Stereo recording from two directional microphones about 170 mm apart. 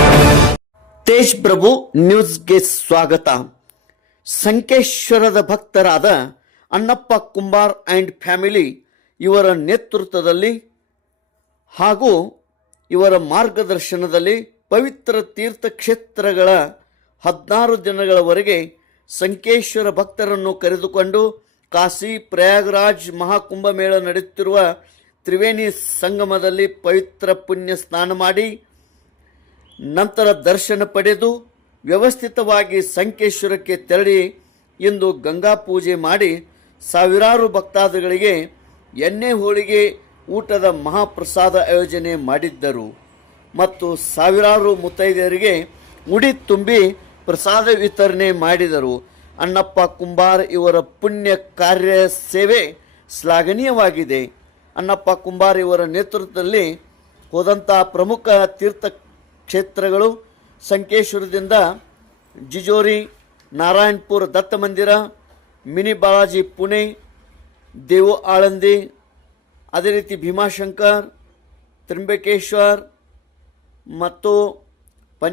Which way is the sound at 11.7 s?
50° left (ahead or behind).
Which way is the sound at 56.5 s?
40° left (ahead or behind).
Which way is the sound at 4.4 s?
50° left (ahead or behind).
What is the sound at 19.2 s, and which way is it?
Speech, 45° left (ahead or behind).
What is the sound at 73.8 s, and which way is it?
A man's voice, 45° left (ahead or behind).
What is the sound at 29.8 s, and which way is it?
Speech, 50° left (ahead or behind).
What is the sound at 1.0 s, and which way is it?
Speech, 40° left (ahead or behind).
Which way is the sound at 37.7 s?
50° left (ahead or behind).